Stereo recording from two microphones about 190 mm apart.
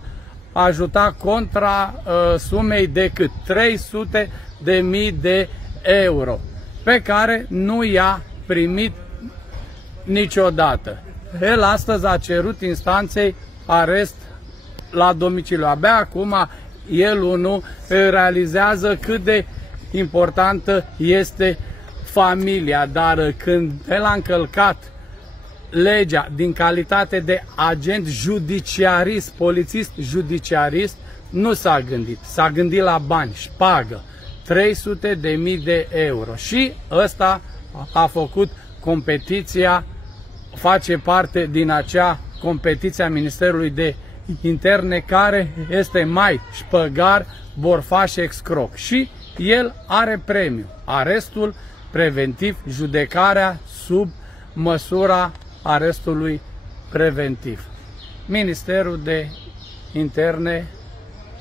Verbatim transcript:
ajuta contra uh, sumei de cât trei sute de mii de euro, pe care nu i-a primit niciodată. El astăzi a cerut instanței arest la domiciliu. Abia acum el unul realizează cât de importantă este familia, dar când el a încălcat legea din calitate de agent judiciarist, polițist judiciarist, nu s-a gândit. S-a gândit la bani, șpagă, trei sute de mii de euro. Și ăsta a făcut competiția, face parte din acea competiție a Ministerului de Interne, care este mai șpăgar, borfaș, excroc. Și el are premiu, arestul preventiv, judecarea sub măsura arestului preventiv. Ministerul de Interne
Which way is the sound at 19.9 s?
15° left (ahead or behind).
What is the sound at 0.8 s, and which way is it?
Speech, 20° left (ahead or behind).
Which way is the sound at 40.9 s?
5° left (ahead or behind).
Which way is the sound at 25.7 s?
10° left (ahead or behind).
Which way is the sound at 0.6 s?
5° left (ahead or behind).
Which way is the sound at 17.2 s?
15° left (ahead or behind).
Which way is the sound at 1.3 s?
5° left (ahead or behind).